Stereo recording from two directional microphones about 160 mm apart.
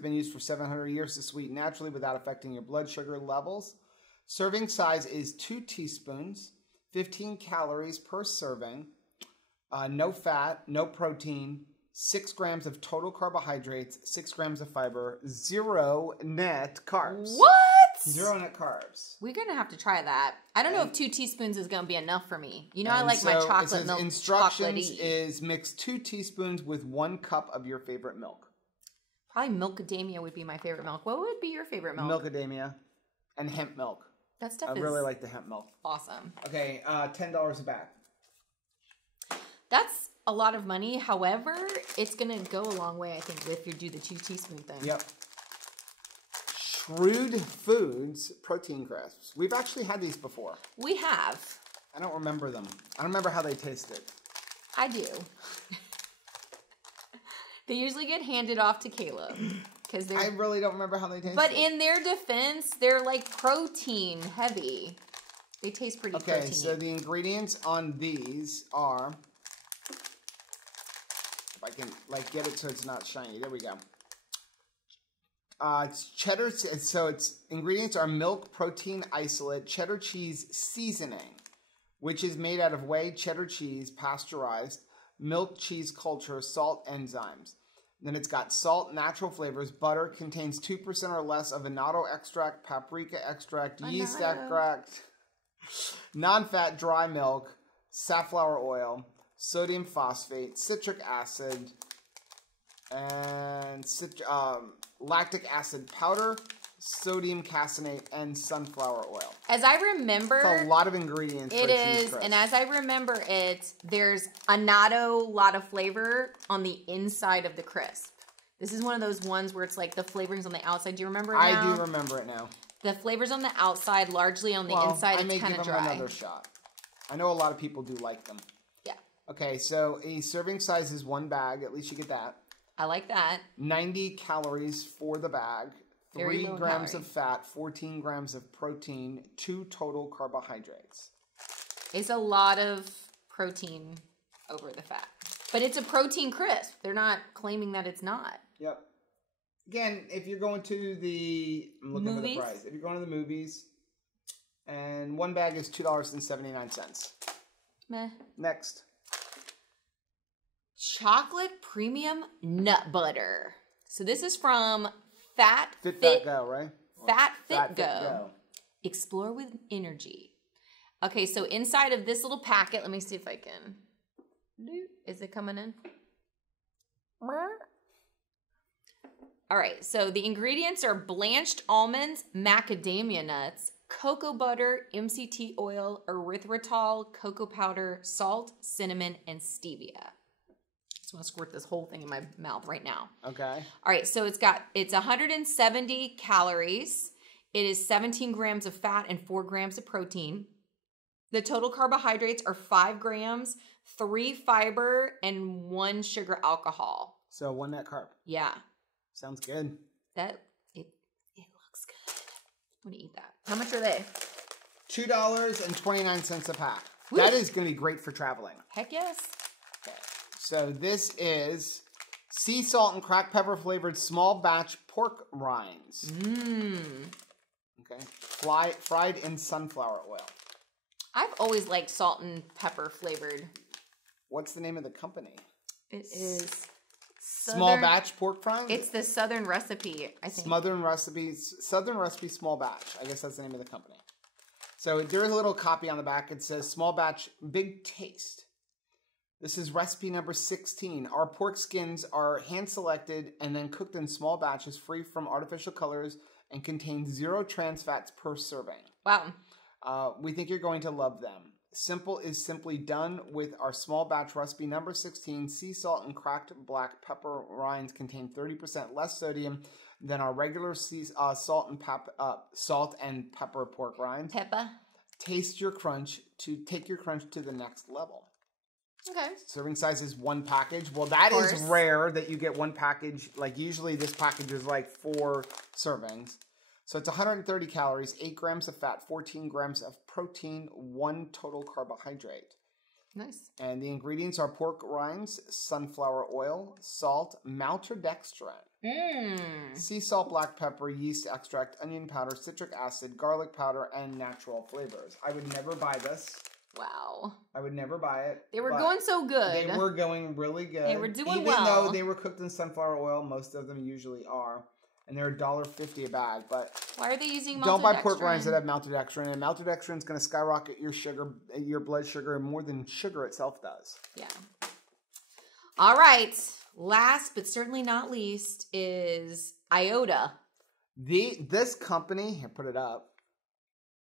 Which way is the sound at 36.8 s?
45° left (ahead or behind).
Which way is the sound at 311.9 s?
40° left (ahead or behind).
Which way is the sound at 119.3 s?
20° right (ahead or behind).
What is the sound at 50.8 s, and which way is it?
Speech, 30° right (ahead or behind).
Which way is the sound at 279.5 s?
30° left (ahead or behind).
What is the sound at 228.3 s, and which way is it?
Speech, 25° left (ahead or behind).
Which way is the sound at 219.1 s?
15° left (ahead or behind).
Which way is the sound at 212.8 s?
30° right (ahead or behind).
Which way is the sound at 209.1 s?
25° left (ahead or behind).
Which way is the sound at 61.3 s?
25° right (ahead or behind).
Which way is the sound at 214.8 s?
50° left (ahead or behind).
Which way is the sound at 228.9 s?
35° left (ahead or behind).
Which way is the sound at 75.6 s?
30° left (ahead or behind).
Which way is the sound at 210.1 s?
30° right (ahead or behind).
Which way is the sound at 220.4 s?
35° left (ahead or behind).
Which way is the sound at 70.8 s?
20° left (ahead or behind).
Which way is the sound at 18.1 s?
45° left (ahead or behind).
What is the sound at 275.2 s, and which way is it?
Speech, 30° left (ahead or behind).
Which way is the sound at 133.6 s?
30° left (ahead or behind).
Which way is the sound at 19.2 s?
30° right (ahead or behind).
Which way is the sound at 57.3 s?
25° right (ahead or behind).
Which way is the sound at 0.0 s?
35° left (ahead or behind).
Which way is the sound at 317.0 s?
30° right (ahead or behind).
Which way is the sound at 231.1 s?
25° right (ahead or behind).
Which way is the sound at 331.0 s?
35° left (ahead or behind).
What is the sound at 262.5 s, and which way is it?
Speech, 30° left (ahead or behind).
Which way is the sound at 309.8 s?
40° left (ahead or behind).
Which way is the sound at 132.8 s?
35° right (ahead or behind).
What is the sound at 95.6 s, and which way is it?
Speech, 30° left (ahead or behind).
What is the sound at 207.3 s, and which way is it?
Speech, 20° left (ahead or behind).